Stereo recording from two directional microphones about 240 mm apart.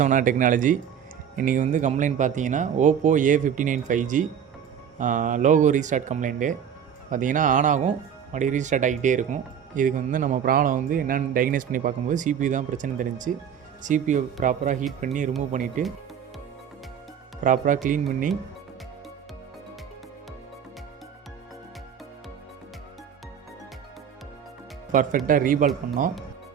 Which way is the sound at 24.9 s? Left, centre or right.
Right.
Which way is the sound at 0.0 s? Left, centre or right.
Right.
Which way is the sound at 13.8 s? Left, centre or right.
Right.